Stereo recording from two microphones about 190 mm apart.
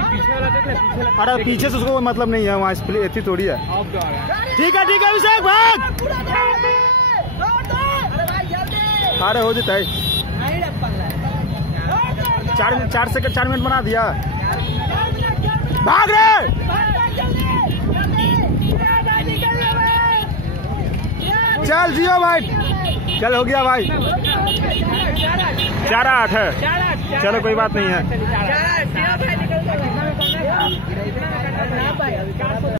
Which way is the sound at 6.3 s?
60° right (ahead or behind).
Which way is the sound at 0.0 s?
65° right (ahead or behind).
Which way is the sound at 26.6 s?
50° right (ahead or behind).